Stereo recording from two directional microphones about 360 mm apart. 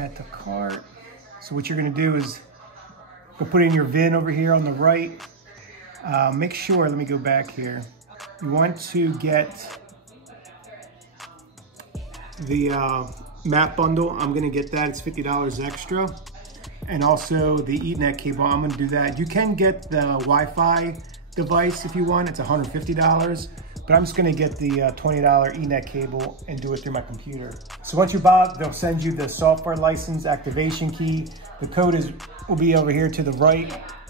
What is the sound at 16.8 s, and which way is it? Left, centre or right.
Speech, centre.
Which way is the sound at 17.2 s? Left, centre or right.
Right.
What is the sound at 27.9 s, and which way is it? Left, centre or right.
A man's voice, centre.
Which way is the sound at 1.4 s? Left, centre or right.
Right.